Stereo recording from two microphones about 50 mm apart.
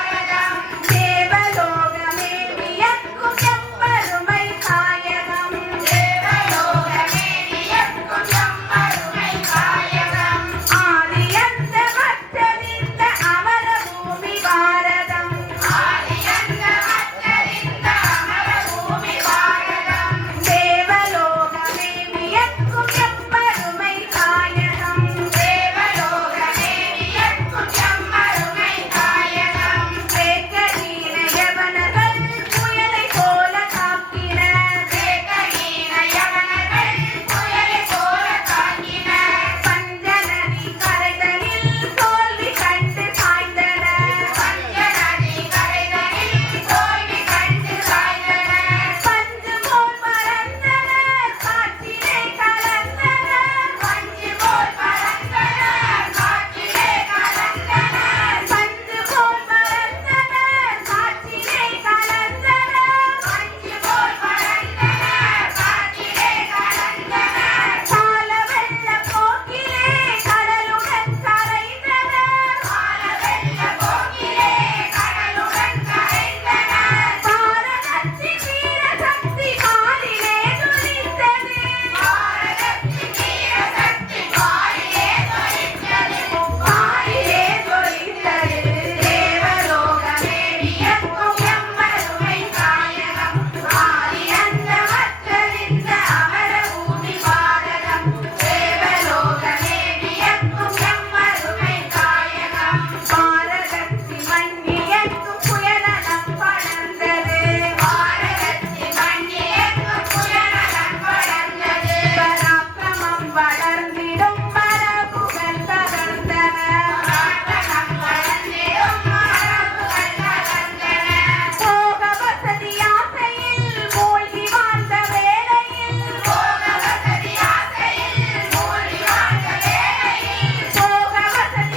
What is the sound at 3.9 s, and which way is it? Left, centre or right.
Music, centre.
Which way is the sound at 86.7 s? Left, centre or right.
Centre.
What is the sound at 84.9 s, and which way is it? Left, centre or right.
Music, centre.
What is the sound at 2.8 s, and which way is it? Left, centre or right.
Music, right.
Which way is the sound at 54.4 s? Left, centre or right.
Centre.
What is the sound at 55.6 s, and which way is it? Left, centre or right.
Crowd, centre.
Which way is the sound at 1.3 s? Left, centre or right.
Centre.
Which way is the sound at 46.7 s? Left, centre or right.
Centre.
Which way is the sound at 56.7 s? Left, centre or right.
Centre.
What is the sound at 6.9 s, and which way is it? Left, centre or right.
Music, centre.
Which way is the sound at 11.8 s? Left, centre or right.
Centre.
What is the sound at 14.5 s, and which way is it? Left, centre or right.
Music, centre.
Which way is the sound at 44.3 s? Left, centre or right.
Centre.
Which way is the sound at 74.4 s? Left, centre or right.
Centre.